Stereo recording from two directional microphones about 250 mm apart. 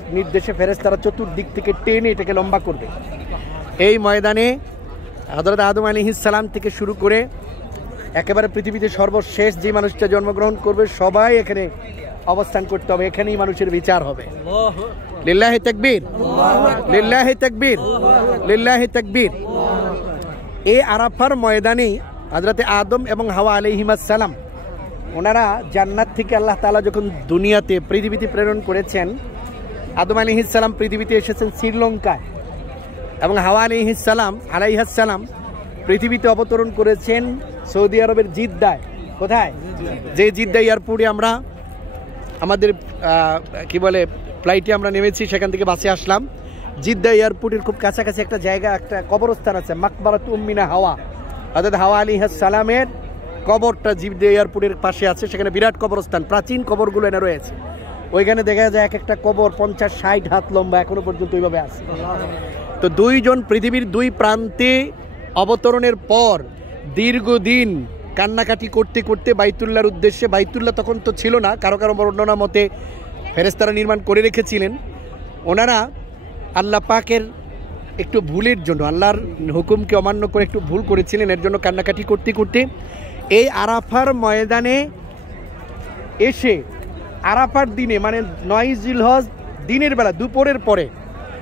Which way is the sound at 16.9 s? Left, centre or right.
Centre.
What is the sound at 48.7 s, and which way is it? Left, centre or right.
A man's voice, left.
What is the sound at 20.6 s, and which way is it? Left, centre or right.
Speech, centre.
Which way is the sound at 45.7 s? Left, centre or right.
Centre.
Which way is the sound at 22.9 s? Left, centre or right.
Centre.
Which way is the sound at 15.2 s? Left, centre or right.
Centre.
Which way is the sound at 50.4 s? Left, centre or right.
Centre.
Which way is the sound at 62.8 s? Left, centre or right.
Centre.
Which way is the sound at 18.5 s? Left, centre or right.
Centre.